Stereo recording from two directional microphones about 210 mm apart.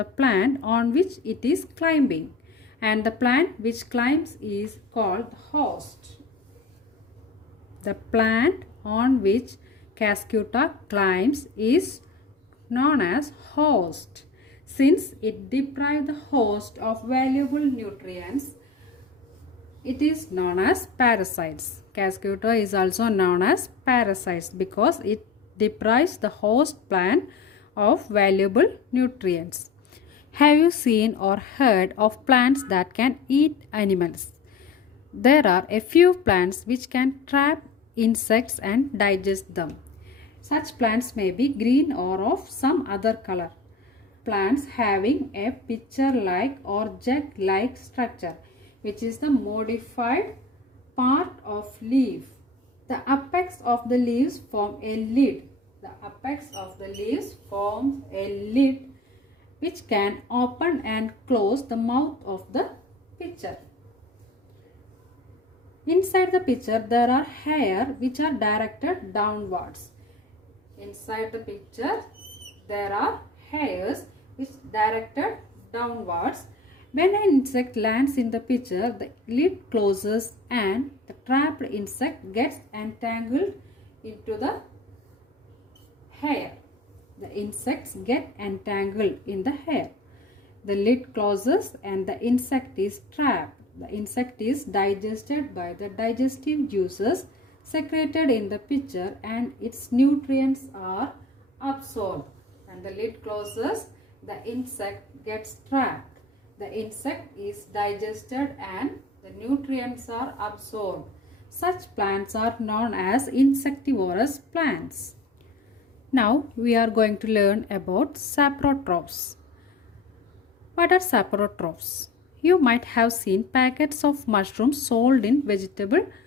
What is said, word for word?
the plant on which it is climbing, and the plant which climbs is called host. The plant on which Cuscuta climbs is known as host. Since it deprives the host of valuable nutrients, it is known as parasites. Cuscuta is also known as parasites because it deprives the host plant of valuable nutrients. Have you seen or heard of plants that can eat animals? There are a few plants which can trap insects and digest them. Such plants may be green or of some other color. Plants having a pitcher-like or jet-like structure, which is the modified part of leaf. The apex of the leaves form a lid. The apex of the leaves forms a lid which can open and close the mouth of the pitcher. Inside the pitcher there are hairs which are directed downwards. Inside the pitcher there are hairs which are directed downwards. When an insect lands in the pitcher, the lid closes and the trapped insect gets entangled into the hair. The insects get entangled in the hair. The lid closes and the insect is trapped. The insect is digested by the digestive juices secreted in the pitcher and its nutrients are absorbed. And the lid closes, the insect gets trapped. The insect is digested and the nutrients are absorbed. Such plants are known as insectivorous plants. Now we are going to learn about saprotrophs. What are saprotrophs? You might have seen packets of mushrooms sold in vegetable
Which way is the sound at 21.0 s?
45° left (ahead or behind).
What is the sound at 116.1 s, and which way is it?
A woman's voice, 45° left (ahead or behind).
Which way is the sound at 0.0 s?
55° left (ahead or behind).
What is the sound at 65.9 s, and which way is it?
A woman's voice, 45° left (ahead or behind).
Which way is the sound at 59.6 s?
45° left (ahead or behind).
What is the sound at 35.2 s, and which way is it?
A woman's voice, 40° left (ahead or behind).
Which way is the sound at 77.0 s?
45° left (ahead or behind).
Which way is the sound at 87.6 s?
45° left (ahead or behind).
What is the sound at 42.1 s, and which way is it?
A woman's voice, 45° left (ahead or behind).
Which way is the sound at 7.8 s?
55° left (ahead or behind).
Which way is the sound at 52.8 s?
45° left (ahead or behind).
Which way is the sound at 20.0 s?
50° left (ahead or behind).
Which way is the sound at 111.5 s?
45° left (ahead or behind).